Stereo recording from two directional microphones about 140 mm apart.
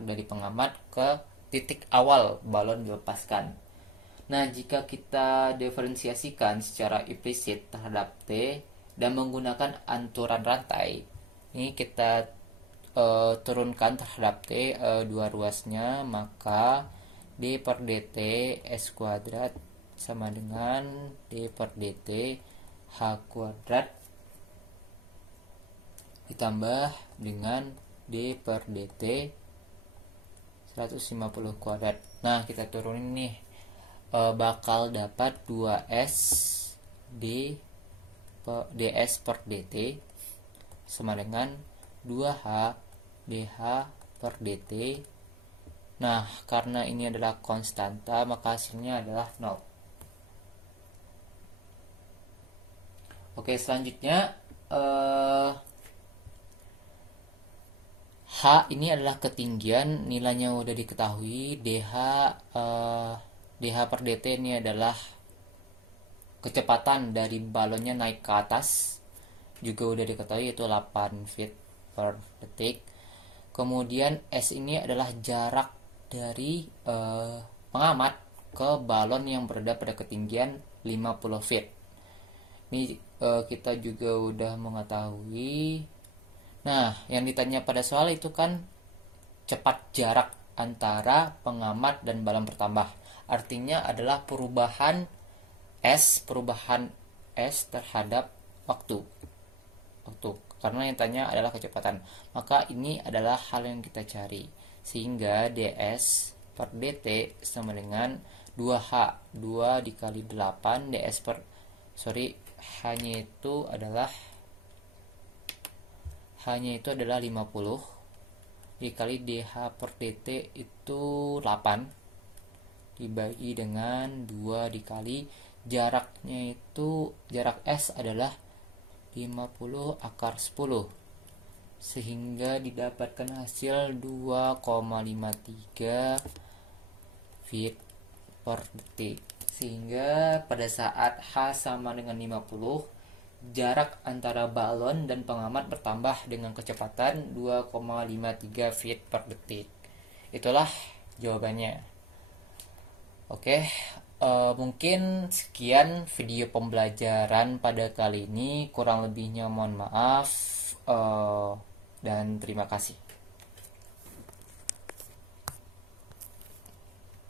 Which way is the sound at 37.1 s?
35° right (ahead or behind).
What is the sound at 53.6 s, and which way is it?
Speech, 40° right (ahead or behind).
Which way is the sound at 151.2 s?
45° right (ahead or behind).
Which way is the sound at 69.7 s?
35° right (ahead or behind).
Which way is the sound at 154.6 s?
45° right (ahead or behind).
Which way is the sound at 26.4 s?
30° right (ahead or behind).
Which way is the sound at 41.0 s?
40° right (ahead or behind).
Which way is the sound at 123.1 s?
45° right (ahead or behind).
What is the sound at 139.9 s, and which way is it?
Speech, 35° right (ahead or behind).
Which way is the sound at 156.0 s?
35° right (ahead or behind).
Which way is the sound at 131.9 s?
35° right (ahead or behind).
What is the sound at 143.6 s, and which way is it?
Speech, 35° right (ahead or behind).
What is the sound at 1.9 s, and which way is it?
Speech, 55° right (ahead or behind).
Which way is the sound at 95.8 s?
45° right (ahead or behind).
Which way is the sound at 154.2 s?
60° right (ahead or behind).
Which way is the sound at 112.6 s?
55° right (ahead or behind).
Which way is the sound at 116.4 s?
45° right (ahead or behind).